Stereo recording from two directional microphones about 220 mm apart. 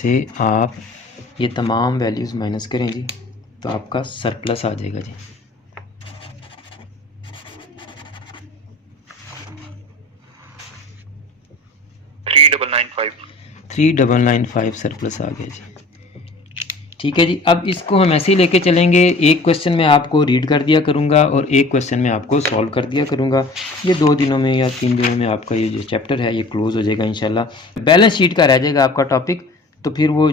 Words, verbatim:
से आप ये तमाम वैल्यूज़ माइनस करें जी तो आपका सरप्लस आ जाएगा जी। Three double nine five three double nine five surplus आ गया जी। ठीक है जी। अब इसको हम ऐसे ही लेके चलेंगे, एक क्वेश्चन में आपको रीड कर दिया करूँगा और एक क्वेश्चन में आपको सॉल्व कर दिया करूँगा। ये दो दिनों में या तीन दिनों में आपका ये जो चैप्टर है ये क्लोज हो जाएगा इंशाल्लाह। बैलेंस शीट का रह जाएगा आपका टॉपिक, तो फिर वो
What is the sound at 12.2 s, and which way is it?
Telephone, 25° right (ahead or behind).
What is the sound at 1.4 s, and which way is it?
Speech, 25° left (ahead or behind).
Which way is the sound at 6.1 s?
25° left (ahead or behind).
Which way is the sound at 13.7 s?
30° left (ahead or behind).